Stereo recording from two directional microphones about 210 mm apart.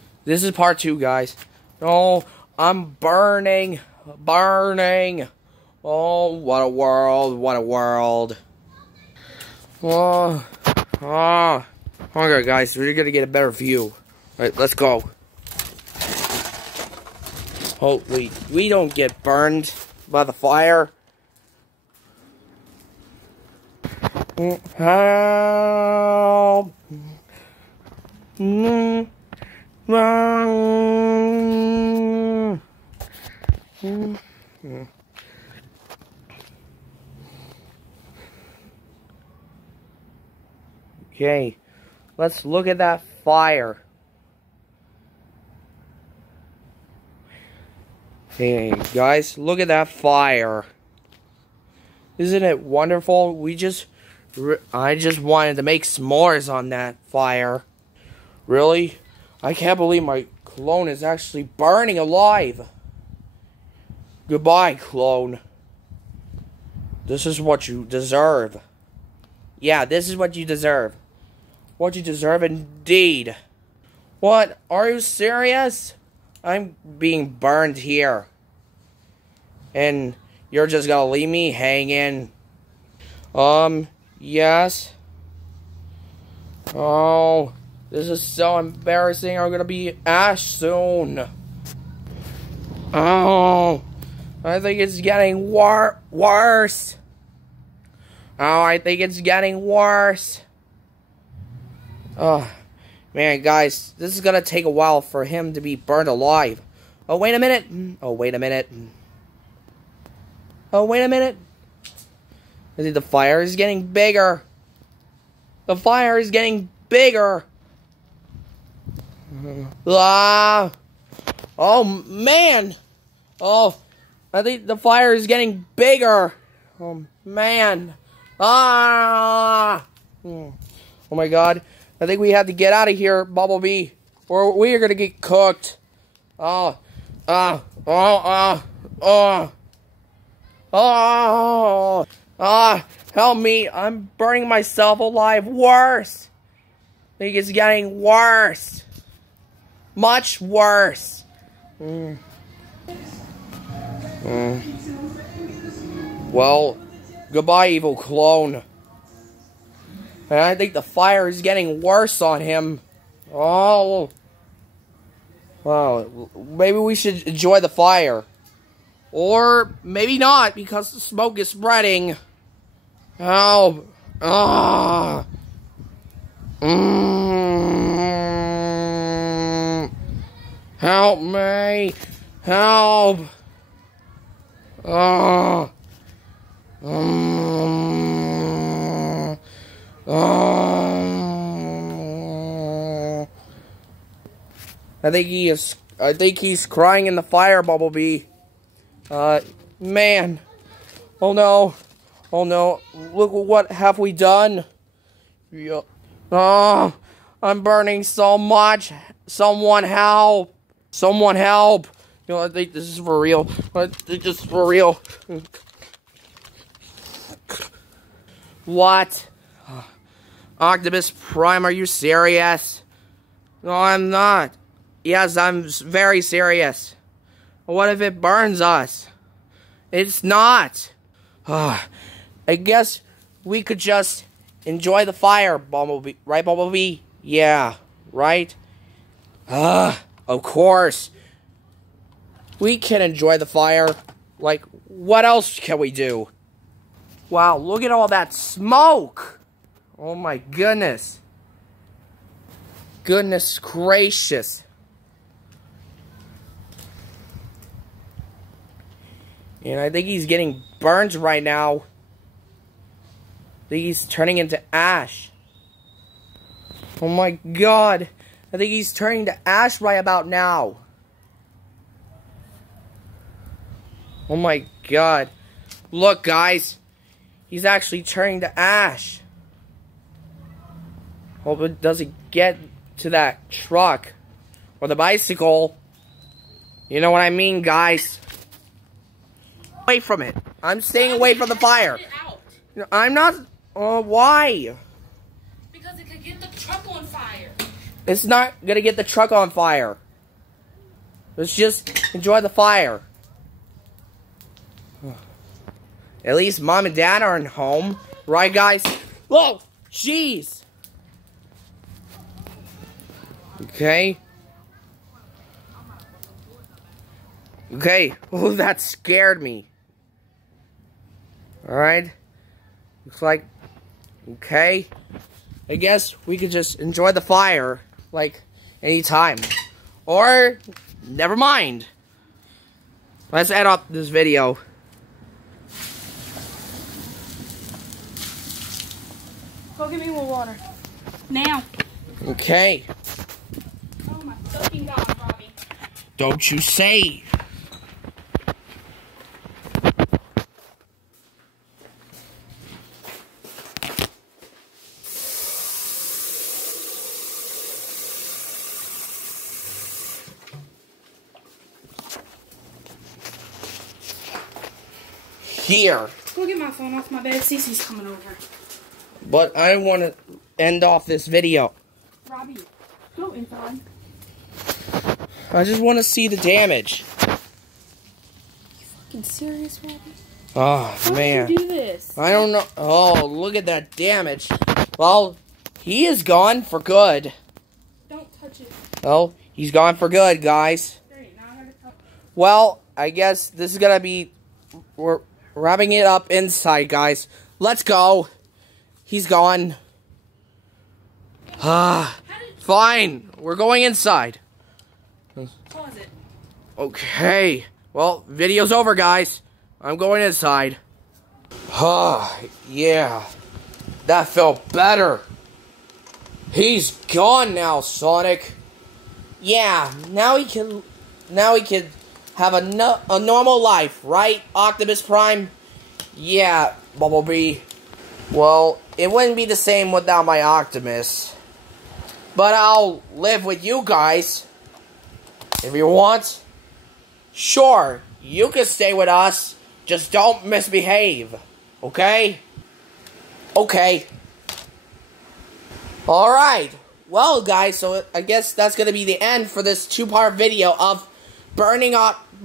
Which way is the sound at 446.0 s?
10° right (ahead or behind).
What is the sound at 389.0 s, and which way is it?
Speech, 5° left (ahead or behind).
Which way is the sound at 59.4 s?
10° right (ahead or behind).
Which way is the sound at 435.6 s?
15° right (ahead or behind).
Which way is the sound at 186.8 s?
5° left (ahead or behind).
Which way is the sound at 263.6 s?
10° left (ahead or behind).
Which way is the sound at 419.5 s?
10° right (ahead or behind).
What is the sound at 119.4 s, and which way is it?
Speech, 5° left (ahead or behind).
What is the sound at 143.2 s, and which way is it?
Speech, 10° left (ahead or behind).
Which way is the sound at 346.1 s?
40° left (ahead or behind).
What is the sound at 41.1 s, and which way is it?
Speech, 10° left (ahead or behind).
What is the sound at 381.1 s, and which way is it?
Speech, 10° left (ahead or behind).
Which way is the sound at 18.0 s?
25° left (ahead or behind).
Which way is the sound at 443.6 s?
15° right (ahead or behind).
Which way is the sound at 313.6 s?
5° left (ahead or behind).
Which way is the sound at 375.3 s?
55° left (ahead or behind).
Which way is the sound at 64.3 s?
5° right (ahead or behind).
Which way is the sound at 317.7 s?
10° left (ahead or behind).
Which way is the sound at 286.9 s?
5° left (ahead or behind).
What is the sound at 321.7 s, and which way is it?
Speech, 15° left (ahead or behind).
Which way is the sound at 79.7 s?
5° right (ahead or behind).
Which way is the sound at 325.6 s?
30° left (ahead or behind).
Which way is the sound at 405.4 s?
20° right (ahead or behind).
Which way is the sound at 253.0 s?
20° left (ahead or behind).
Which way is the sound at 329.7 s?
15° left (ahead or behind).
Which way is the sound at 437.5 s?
5° right (ahead or behind).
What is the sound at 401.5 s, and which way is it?
Speech, centre (ahead or behind).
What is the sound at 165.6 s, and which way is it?
Speech, 15° left (ahead or behind).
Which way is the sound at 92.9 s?
Centre (ahead or behind).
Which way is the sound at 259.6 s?
10° left (ahead or behind).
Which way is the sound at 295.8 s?
50° left (ahead or behind).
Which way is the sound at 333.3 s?
10° left (ahead or behind).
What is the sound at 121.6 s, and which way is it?
Speech, 15° left (ahead or behind).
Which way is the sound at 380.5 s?
Centre (ahead or behind).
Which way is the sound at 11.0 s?
10° left (ahead or behind).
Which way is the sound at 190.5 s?
5° left (ahead or behind).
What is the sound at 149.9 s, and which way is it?
Speech, 10° left (ahead or behind).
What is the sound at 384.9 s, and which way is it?
Speech, 5° left (ahead or behind).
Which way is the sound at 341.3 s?
10° right (ahead or behind).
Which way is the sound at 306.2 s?
15° left (ahead or behind).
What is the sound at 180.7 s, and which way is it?
Speech, 5° left (ahead or behind).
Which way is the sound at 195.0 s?
15° left (ahead or behind).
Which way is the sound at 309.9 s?
25° left (ahead or behind).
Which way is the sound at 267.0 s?
15° left (ahead or behind).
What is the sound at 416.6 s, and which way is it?
Speech, 25° right (ahead or behind).